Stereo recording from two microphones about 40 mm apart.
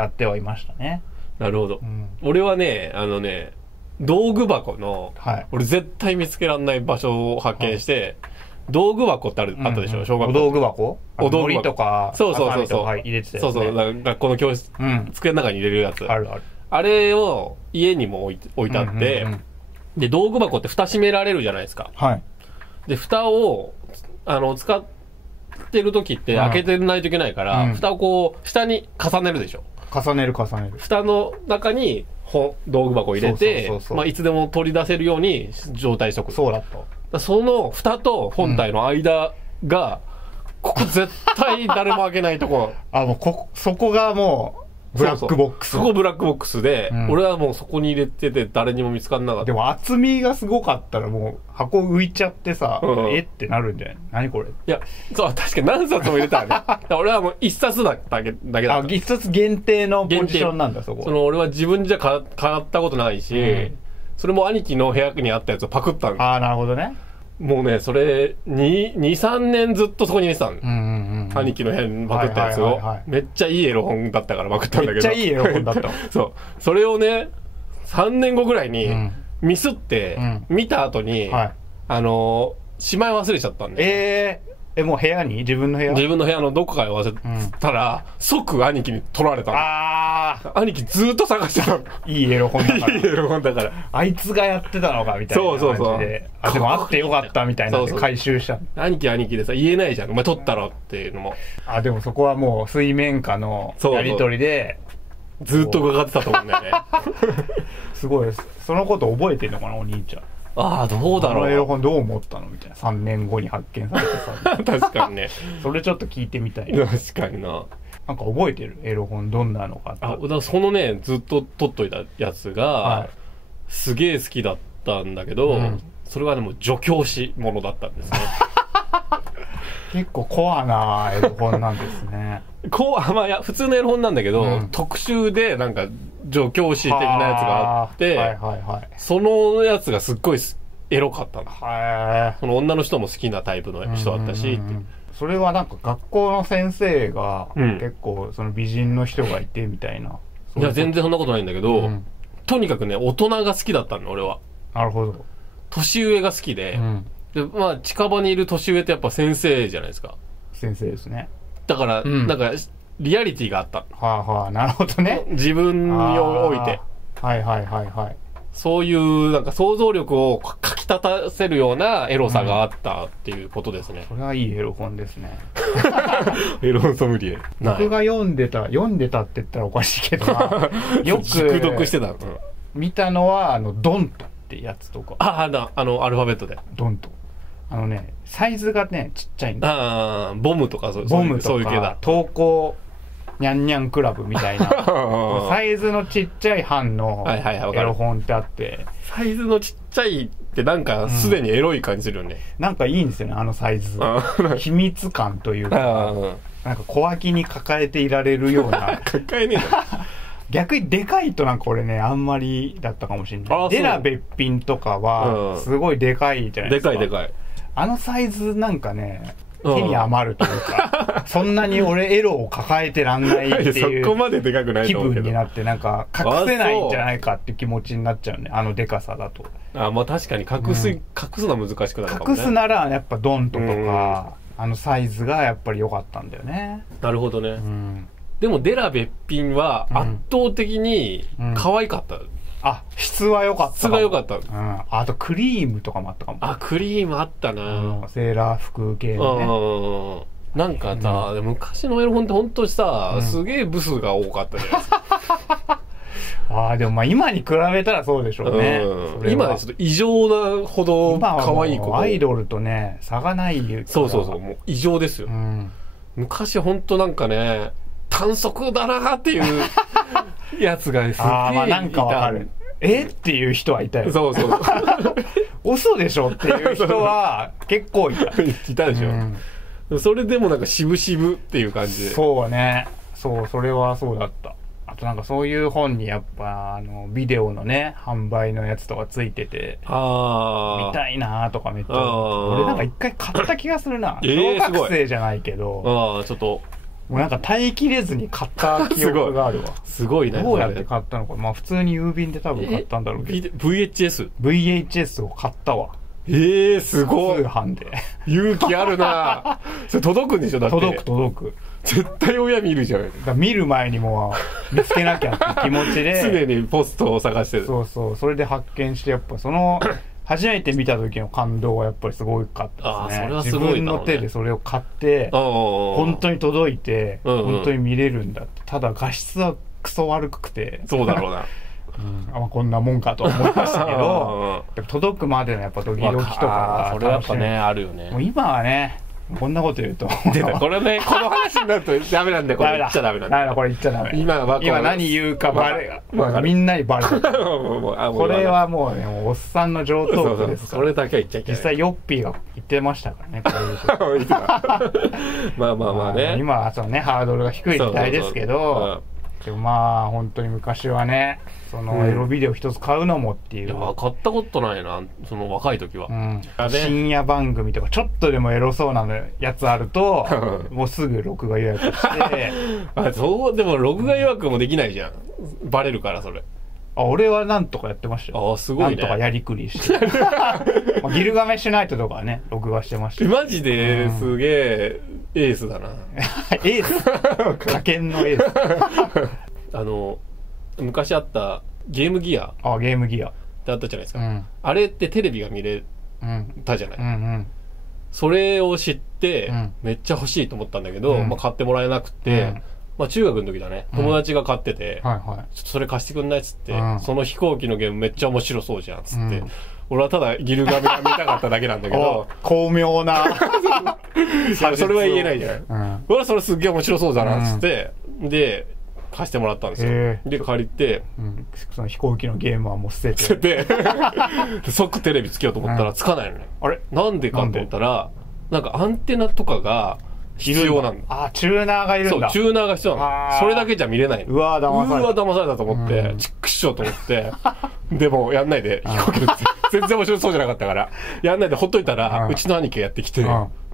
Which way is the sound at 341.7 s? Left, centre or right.
Right.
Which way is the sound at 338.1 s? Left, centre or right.
Left.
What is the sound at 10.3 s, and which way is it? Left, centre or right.
Speech, left.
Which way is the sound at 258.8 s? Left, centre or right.
Right.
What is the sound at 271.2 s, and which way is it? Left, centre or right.
Speech, left.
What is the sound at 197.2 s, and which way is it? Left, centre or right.
Speech, right.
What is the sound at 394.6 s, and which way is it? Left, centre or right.
A man's voice, right.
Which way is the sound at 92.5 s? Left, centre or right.
Right.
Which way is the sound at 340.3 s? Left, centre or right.
Right.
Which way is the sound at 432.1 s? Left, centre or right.
Right.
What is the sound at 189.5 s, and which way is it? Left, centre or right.
Speech, right.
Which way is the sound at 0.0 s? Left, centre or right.
Left.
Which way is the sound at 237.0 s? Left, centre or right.
Right.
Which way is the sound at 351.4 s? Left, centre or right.
Left.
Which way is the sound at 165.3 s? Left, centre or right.
Right.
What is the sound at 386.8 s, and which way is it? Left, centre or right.
A man's voice, right.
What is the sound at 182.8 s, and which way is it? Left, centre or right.
Speech, left.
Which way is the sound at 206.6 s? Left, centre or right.
Left.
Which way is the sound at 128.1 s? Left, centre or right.
Left.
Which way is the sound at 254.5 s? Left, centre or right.
Left.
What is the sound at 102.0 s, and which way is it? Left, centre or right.
Speech, left.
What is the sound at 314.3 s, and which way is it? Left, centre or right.
Speech, right.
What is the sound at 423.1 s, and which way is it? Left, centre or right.
Speech, right.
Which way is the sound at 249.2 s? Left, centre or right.
Right.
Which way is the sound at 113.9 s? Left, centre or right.
Right.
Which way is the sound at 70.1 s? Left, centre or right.
Right.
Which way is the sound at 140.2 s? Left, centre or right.
Right.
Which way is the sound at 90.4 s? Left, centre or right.
Right.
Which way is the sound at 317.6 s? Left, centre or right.
Left.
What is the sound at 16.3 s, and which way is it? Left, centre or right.
Speech, right.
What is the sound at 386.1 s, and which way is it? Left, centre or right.
Speech, left.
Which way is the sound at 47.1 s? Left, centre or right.
Right.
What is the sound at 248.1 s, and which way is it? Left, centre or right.
Speech, left.